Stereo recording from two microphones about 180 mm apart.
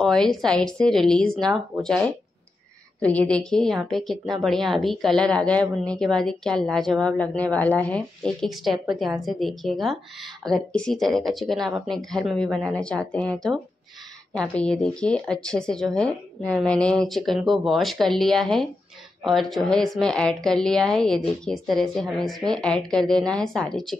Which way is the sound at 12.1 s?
Centre (ahead or behind).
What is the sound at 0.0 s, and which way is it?
A woman's voice, 5° left (ahead or behind).